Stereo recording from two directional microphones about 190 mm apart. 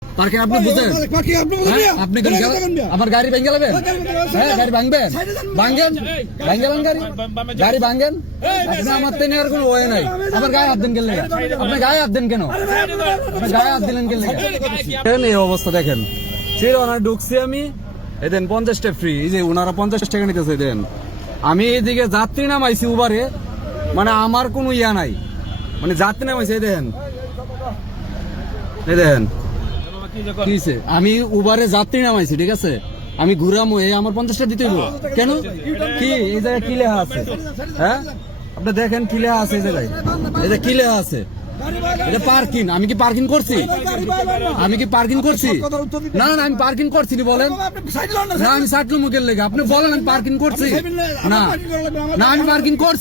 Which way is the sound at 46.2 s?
55° left (ahead or behind).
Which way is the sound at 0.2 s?
65° left (ahead or behind).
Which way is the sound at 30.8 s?
50° left (ahead or behind).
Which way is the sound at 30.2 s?
25° left (ahead or behind).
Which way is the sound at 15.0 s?
15° left (ahead or behind).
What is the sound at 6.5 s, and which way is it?
A man's voice, 45° left (ahead or behind).